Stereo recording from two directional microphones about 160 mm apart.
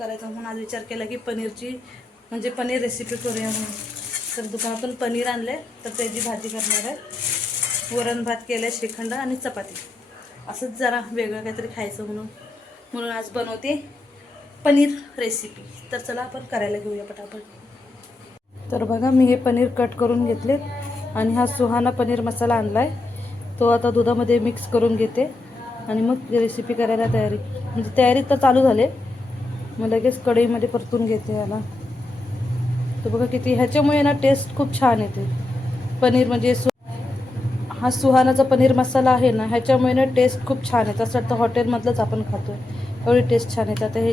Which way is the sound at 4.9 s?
Centre (ahead or behind).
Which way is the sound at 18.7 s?
15° left (ahead or behind).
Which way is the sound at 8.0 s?
Centre (ahead or behind).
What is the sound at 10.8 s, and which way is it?
Speech, centre (ahead or behind).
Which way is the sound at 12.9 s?
5° right (ahead or behind).